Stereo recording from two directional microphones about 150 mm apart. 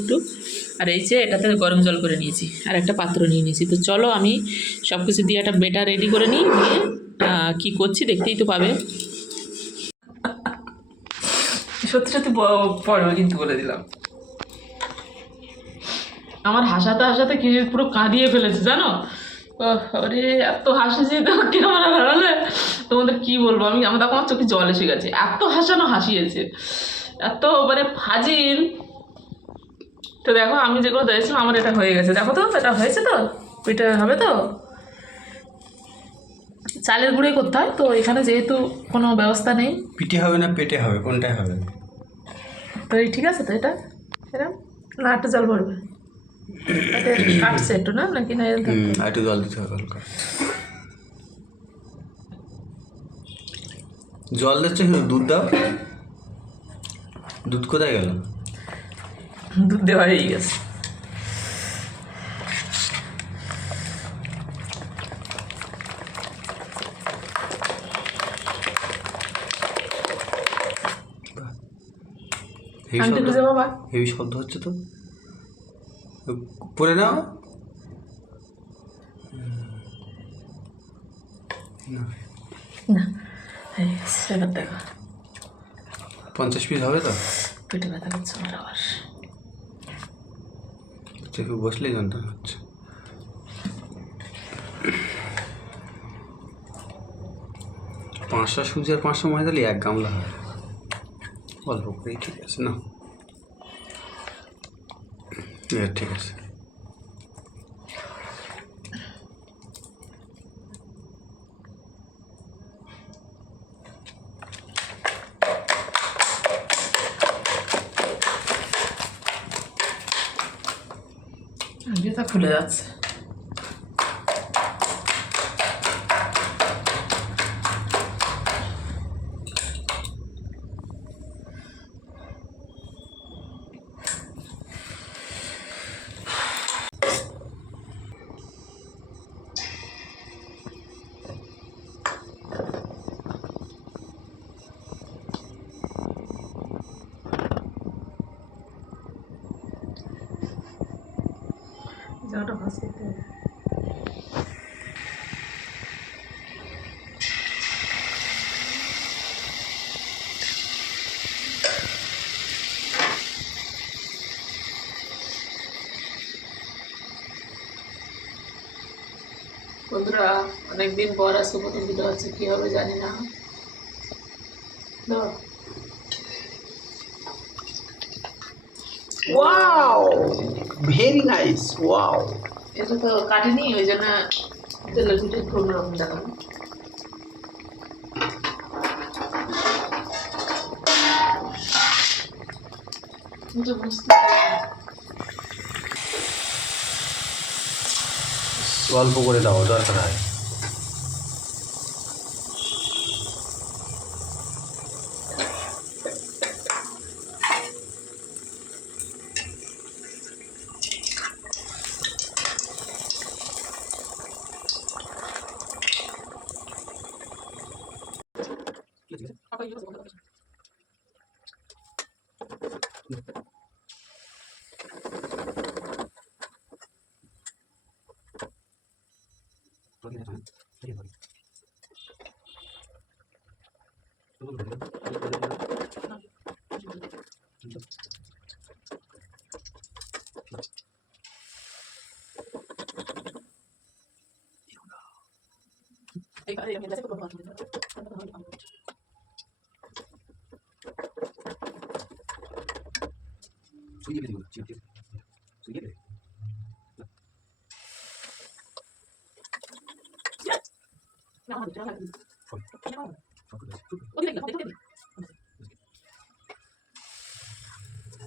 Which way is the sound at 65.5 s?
5° left (ahead or behind).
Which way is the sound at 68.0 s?
Centre (ahead or behind).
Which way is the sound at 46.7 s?
10° left (ahead or behind).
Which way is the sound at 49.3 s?
45° left (ahead or behind).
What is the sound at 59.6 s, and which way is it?
A woman's voice, 10° right (ahead or behind).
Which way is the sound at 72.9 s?
10° left (ahead or behind).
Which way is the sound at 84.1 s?
5° right (ahead or behind).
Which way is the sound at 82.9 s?
10° right (ahead or behind).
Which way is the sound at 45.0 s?
10° right (ahead or behind).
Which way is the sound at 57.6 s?
10° left (ahead or behind).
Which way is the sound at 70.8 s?
Centre (ahead or behind).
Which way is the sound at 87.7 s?
10° right (ahead or behind).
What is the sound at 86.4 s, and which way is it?
A woman's voice, 10° left (ahead or behind).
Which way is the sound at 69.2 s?
5° right (ahead or behind).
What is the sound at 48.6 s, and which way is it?
A man's voice, 5° left (ahead or behind).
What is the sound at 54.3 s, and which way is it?
A man's voice, 10° left (ahead or behind).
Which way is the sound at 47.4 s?
5° right (ahead or behind).